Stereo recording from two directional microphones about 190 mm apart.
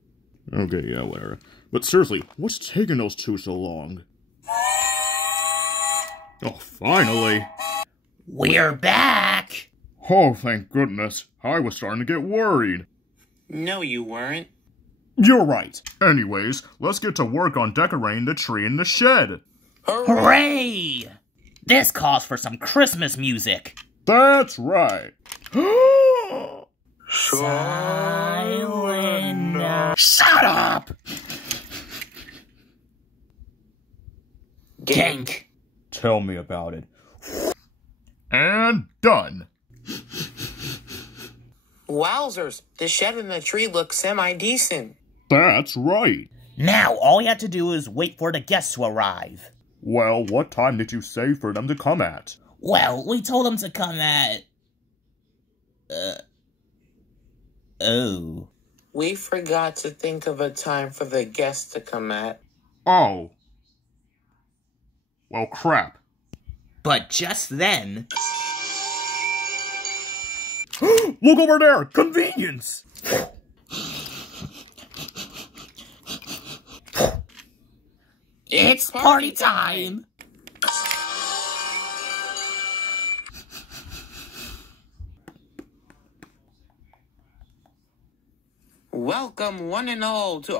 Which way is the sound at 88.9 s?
35° left (ahead or behind).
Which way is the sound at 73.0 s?
10° left (ahead or behind).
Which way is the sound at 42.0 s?
20° right (ahead or behind).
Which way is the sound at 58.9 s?
35° left (ahead or behind).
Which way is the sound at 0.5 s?
20° left (ahead or behind).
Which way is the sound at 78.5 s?
15° left (ahead or behind).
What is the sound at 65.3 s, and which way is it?
Speech, 10° left (ahead or behind).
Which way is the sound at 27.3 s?
10° left (ahead or behind).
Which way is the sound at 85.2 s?
10° left (ahead or behind).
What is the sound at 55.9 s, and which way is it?
Speech, 15° left (ahead or behind).